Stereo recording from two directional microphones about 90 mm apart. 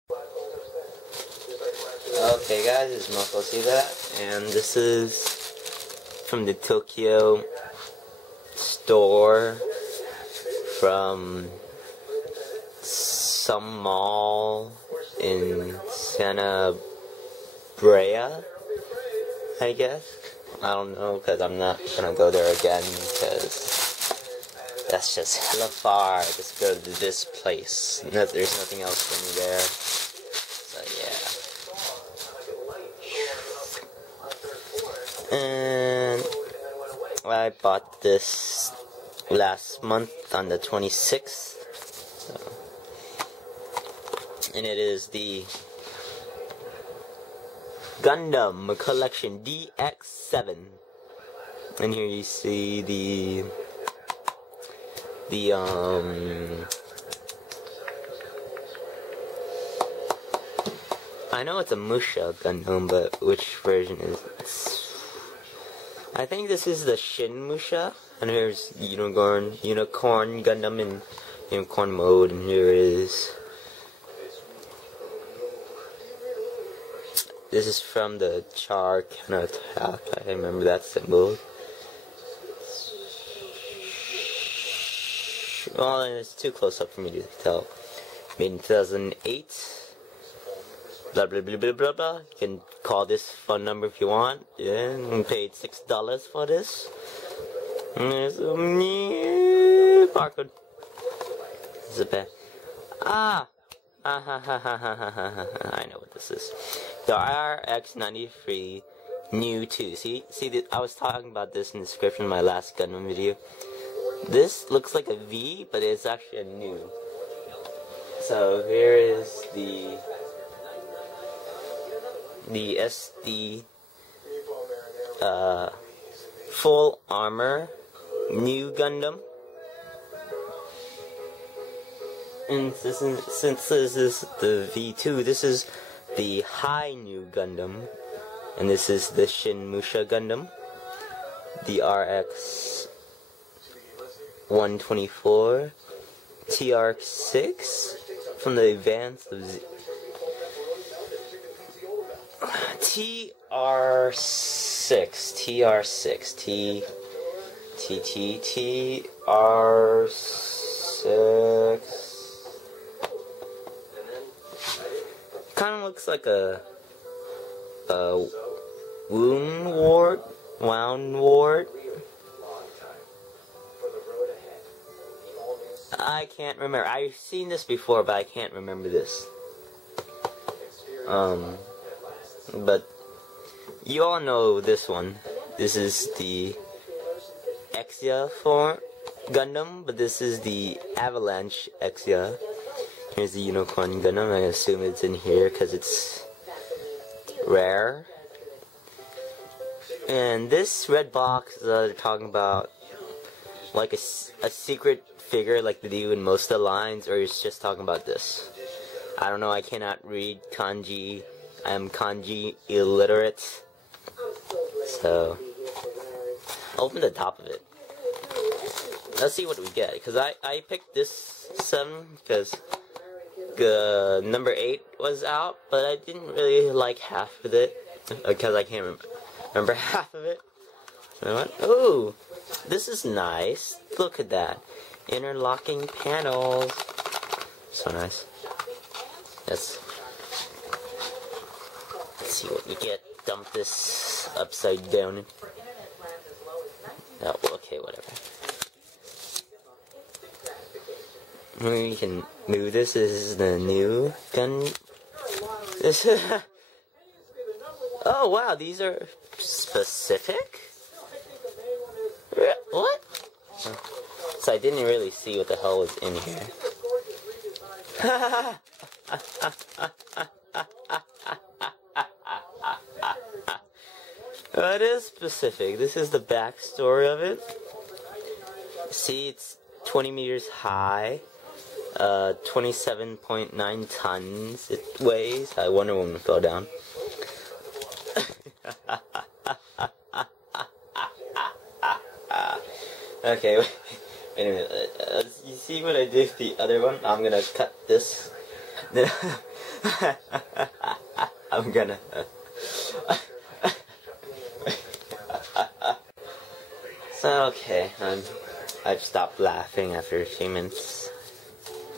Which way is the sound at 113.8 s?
Centre (ahead or behind).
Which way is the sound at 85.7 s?
20° left (ahead or behind).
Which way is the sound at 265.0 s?
15° left (ahead or behind).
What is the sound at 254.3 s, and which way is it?
Speech, 25° left (ahead or behind).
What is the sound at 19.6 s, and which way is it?
Mantra, 15° left (ahead or behind).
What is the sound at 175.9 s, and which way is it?
Speech, 25° left (ahead or behind).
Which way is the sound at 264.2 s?
Centre (ahead or behind).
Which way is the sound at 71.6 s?
Centre (ahead or behind).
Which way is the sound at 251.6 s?
30° left (ahead or behind).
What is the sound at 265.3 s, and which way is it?
Speech, 5° left (ahead or behind).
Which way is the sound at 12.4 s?
Centre (ahead or behind).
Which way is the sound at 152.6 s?
20° left (ahead or behind).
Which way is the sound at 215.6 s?
Centre (ahead or behind).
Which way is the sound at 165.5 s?
25° left (ahead or behind).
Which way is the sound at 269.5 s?
20° left (ahead or behind).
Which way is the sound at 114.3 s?
25° left (ahead or behind).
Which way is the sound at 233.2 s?
20° left (ahead or behind).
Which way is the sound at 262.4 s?
20° left (ahead or behind).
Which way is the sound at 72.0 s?
15° left (ahead or behind).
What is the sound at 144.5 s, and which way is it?
Speech, 30° left (ahead or behind).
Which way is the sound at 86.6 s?
15° left (ahead or behind).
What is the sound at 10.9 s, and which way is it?
Mantra, 15° left (ahead or behind).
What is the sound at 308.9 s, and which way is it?
Speech, 15° left (ahead or behind).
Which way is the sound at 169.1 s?
30° left (ahead or behind).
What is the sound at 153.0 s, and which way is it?
Speech, 5° left (ahead or behind).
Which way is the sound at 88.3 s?
20° left (ahead or behind).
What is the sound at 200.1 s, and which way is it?
Speech, 25° left (ahead or behind).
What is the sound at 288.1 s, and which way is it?
Pig, 15° left (ahead or behind).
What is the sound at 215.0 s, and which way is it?
Speech, 20° left (ahead or behind).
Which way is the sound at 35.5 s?
10° left (ahead or behind).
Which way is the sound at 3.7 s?
Centre (ahead or behind).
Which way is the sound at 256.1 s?
25° left (ahead or behind).